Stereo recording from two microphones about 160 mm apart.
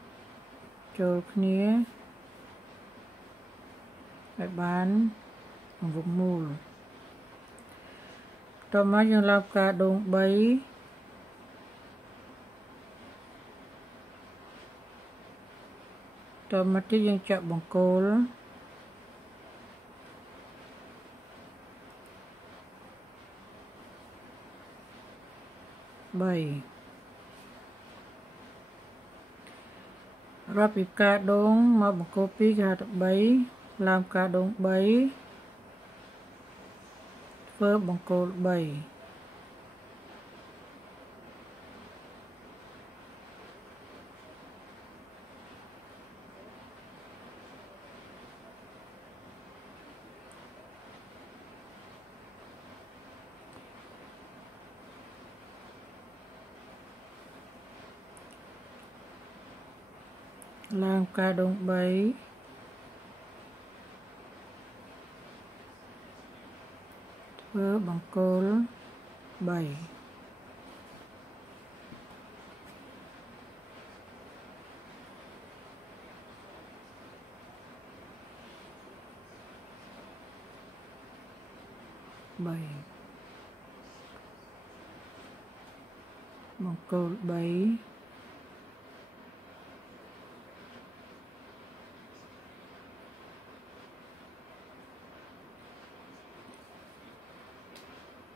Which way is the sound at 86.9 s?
10° right (ahead or behind).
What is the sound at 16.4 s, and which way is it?
Speech, 15° right (ahead or behind).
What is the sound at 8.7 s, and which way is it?
Speech, 15° right (ahead or behind).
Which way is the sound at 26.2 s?
10° right (ahead or behind).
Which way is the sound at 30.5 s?
10° right (ahead or behind).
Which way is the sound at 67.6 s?
10° right (ahead or behind).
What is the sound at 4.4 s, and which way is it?
Speech, 15° right (ahead or behind).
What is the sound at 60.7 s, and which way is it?
Speech, 15° right (ahead or behind).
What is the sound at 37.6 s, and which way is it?
Speech, 15° right (ahead or behind).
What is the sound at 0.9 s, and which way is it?
Speech, 15° right (ahead or behind).